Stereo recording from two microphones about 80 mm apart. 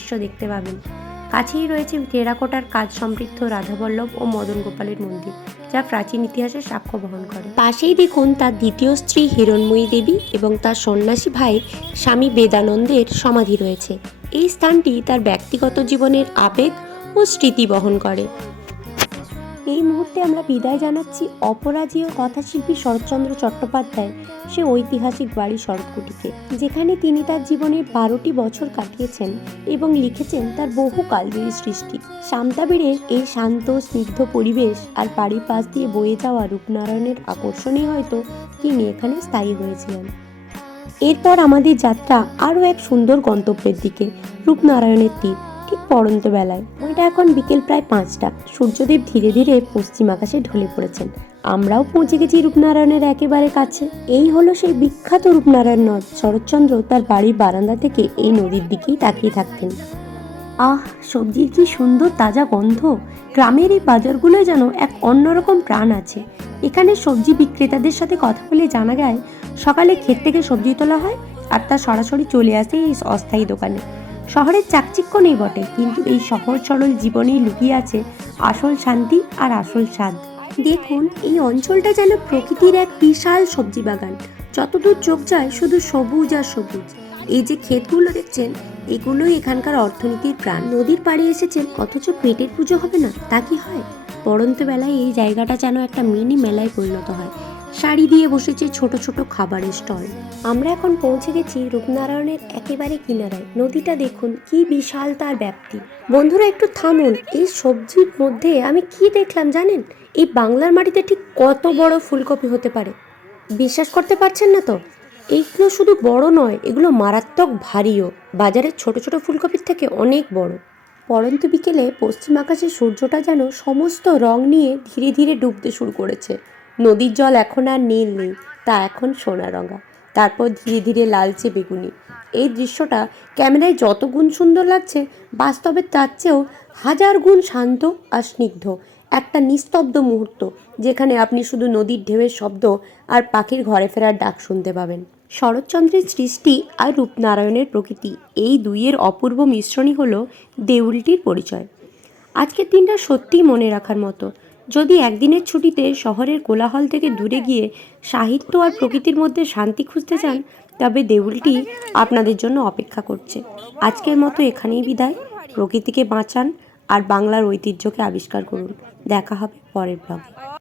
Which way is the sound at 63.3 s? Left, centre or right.
Left.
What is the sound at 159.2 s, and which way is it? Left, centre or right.
A woman's voice, left.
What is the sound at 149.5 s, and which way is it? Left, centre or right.
Speech, left.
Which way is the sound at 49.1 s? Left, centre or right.
Left.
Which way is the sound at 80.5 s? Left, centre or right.
Left.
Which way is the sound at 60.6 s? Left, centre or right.
Left.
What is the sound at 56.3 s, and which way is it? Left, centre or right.
A woman's voice, left.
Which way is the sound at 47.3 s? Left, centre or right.
Left.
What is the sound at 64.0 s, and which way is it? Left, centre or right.
A woman's voice, left.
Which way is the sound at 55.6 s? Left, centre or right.
Left.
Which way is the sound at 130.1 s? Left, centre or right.
Left.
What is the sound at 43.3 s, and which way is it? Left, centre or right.
A woman's voice, left.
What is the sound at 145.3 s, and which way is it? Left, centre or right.
A woman's voice, left.